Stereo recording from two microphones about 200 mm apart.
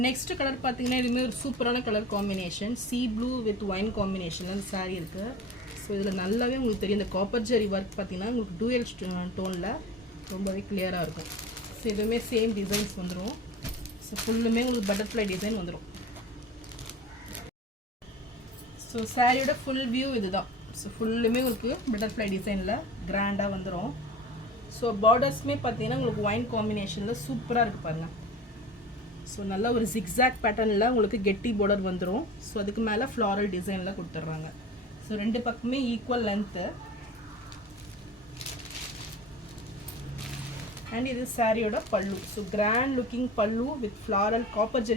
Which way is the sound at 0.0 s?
40° left (ahead or behind).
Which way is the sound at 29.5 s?
40° left (ahead or behind).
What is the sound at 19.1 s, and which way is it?
Speech, 30° left (ahead or behind).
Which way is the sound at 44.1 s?
35° left (ahead or behind).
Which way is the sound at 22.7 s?
35° left (ahead or behind).